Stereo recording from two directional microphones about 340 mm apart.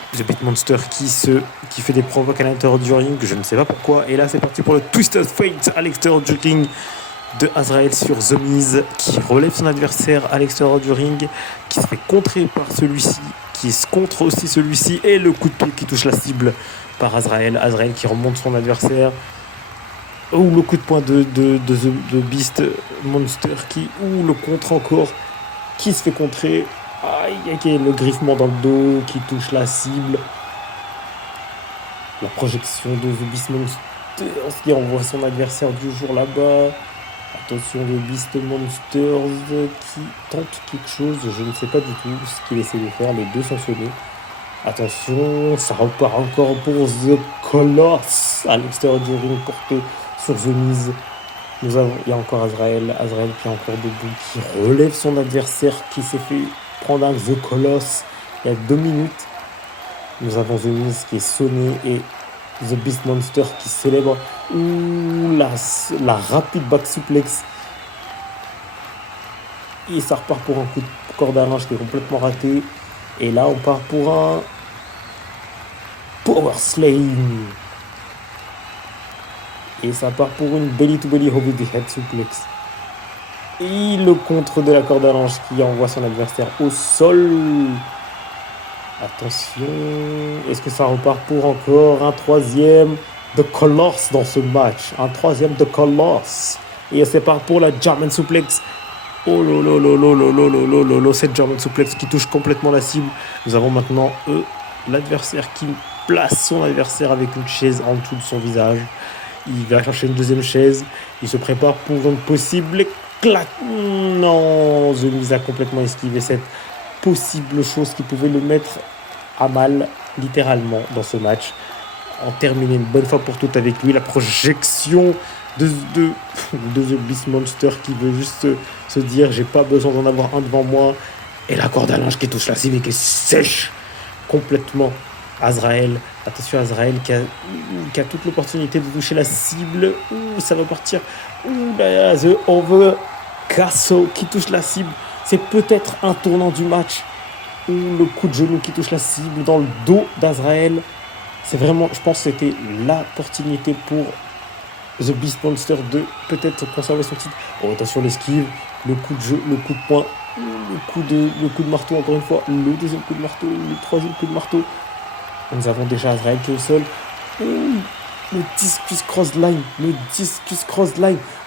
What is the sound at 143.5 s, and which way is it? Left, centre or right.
Speech, centre.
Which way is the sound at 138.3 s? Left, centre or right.
Left.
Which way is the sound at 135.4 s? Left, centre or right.
Left.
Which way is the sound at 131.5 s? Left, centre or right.
Left.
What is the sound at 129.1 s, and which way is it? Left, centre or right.
Speech, left.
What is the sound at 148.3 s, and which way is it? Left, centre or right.
Speech, centre.